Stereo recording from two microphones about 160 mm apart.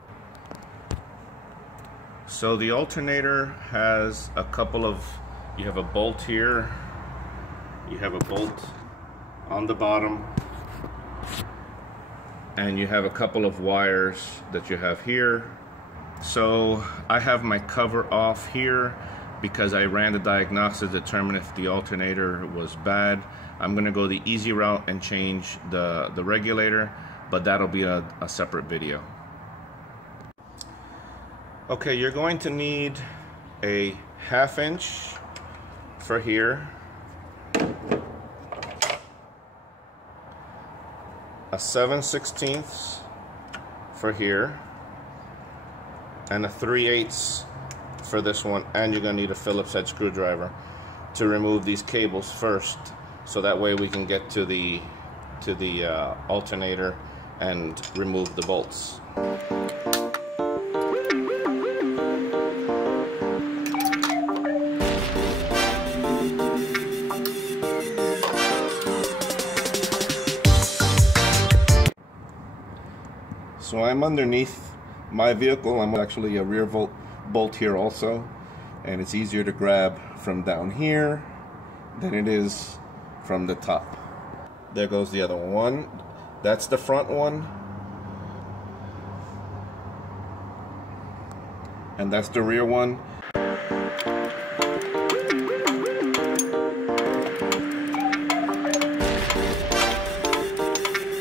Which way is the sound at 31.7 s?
15° right (ahead or behind).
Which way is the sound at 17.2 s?
20° left (ahead or behind).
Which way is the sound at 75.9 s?
20° left (ahead or behind).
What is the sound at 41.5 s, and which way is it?
Speech, 15° right (ahead or behind).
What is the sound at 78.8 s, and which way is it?
Speech, 20° left (ahead or behind).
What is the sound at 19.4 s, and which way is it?
Speech, 20° left (ahead or behind).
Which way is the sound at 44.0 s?
20° right (ahead or behind).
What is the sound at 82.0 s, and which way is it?
Speech, 15° left (ahead or behind).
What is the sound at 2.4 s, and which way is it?
Speech, 15° left (ahead or behind).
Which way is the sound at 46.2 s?
15° right (ahead or behind).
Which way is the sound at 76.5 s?
15° right (ahead or behind).